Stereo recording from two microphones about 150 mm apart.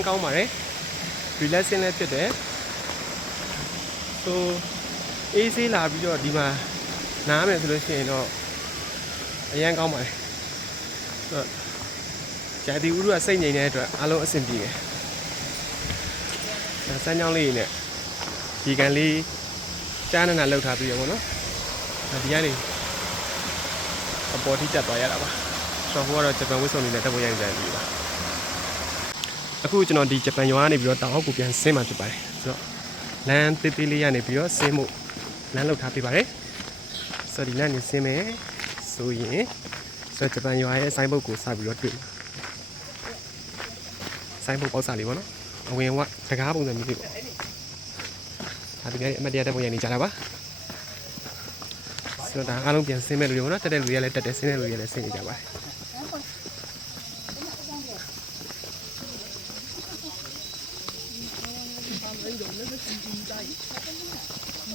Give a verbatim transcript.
ကောင်းပါတယ် relaxing လည်းဖြစ်တယ် so အေးဆေးလာပြီးတော့ဒီမှာနားမယ်ဆိုလို့ရှိရင်တော့အရန်ကောင်းပါတယ်ဂျာတီဥရုကစိတ်ငြိမ်နေတဲ့အတွက်အားလုံးအဆင်ပြေတယ်စမ်းကြောင်းလေးနဲ့ဒီကန်လေးကြားနာနာလောက်ထားပြီးရပါတော့ဒီကနေအပေါ်ထိတက်သွားရတာပါဆိုတော့ဟိုကတော့ဂျပန်ဝစ်စုံလေးနဲ့တက်ဖို့ရိုက်ကြပြီပါအခုကျွန်တော်ဒီဂျပန်ရွာကနေပြီးတော့တောင်အောက်ကိုပြန်ဆင်းမှာဖြစ်ပါတယ်ဆိုတော့လမ်းသေးသေးလေးရနေပြီးတော့ဆင်းဖို့လမ်းလောက်ထားပြပါတယ်ဆိုတော့ဒီလမ်းနေဆင်းမယ်ဆိုရင်ဆိုတော့ဂျပန်ရွာရဲ့ဆိုင်းဘုတ်ကိုစပြီးတော့တွေ့ဆိုင်းဘုတ်ပေါက်စာလေးပေါ့နော်အဝင်ကတကားပုံစံမျိုးလေးပေါ့ဒါဒီကအမတ်တရားတက်ဖို့ရိုက်နေကြတာပါဆိုတော့ဒါအားလုံးပြန်ဆင်းမဲ့လူတွေပေါ့နော်တက်တဲ့လူတွေလည်းတက်တယ်ဆင်းတဲ့လူတွေလည်းဆင်းနေကြပါတယ်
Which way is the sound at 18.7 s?
Centre (ahead or behind).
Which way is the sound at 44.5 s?
5° left (ahead or behind).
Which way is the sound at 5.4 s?
5° left (ahead or behind).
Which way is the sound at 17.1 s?
10° left (ahead or behind).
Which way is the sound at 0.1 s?
5° left (ahead or behind).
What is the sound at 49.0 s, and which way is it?
Speech, 5° right (ahead or behind).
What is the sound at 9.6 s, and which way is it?
Speech, 5° left (ahead or behind).